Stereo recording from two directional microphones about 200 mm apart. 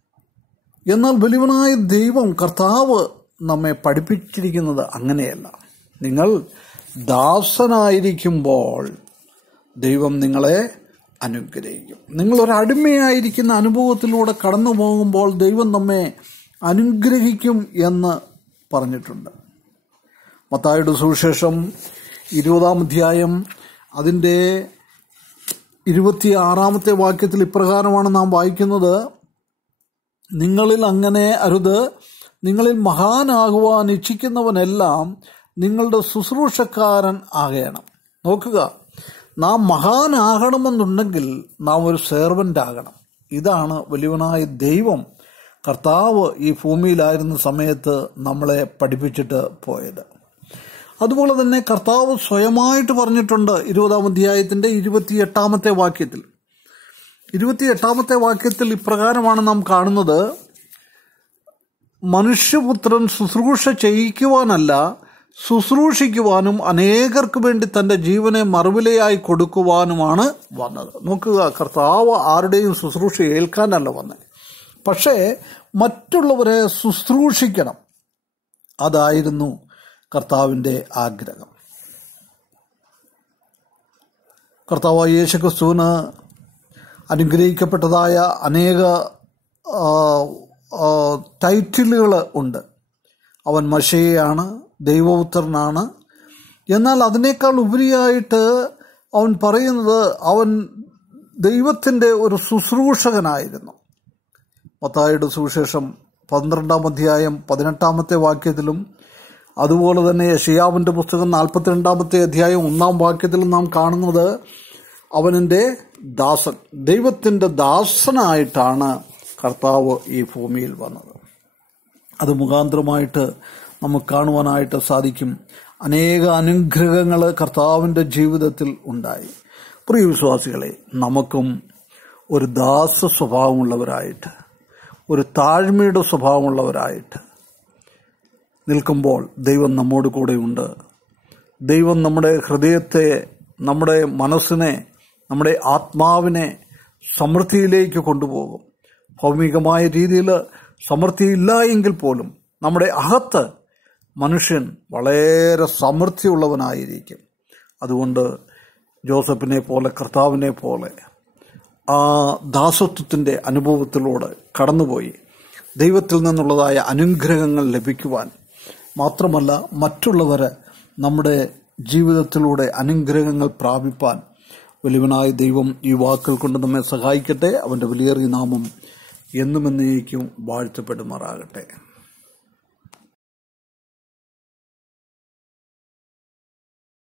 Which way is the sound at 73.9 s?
25° left (ahead or behind).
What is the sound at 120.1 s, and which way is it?
Speech, 35° left (ahead or behind).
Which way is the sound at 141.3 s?
10° left (ahead or behind).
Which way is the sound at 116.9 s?
5° left (ahead or behind).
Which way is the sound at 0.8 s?
25° left (ahead or behind).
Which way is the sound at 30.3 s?
25° left (ahead or behind).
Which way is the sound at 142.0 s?
10° left (ahead or behind).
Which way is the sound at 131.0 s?
10° left (ahead or behind).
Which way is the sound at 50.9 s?
30° left (ahead or behind).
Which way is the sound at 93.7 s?
20° left (ahead or behind).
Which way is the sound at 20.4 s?
20° left (ahead or behind).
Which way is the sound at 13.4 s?
30° left (ahead or behind).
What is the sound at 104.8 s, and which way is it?
A man's voice, 15° left (ahead or behind).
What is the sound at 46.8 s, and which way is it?
Speech, 35° left (ahead or behind).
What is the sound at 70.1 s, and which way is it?
Speech, centre (ahead or behind).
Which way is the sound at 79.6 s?
25° left (ahead or behind).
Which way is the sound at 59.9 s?
20° left (ahead or behind).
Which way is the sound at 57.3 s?
20° left (ahead or behind).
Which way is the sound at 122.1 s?
30° left (ahead or behind).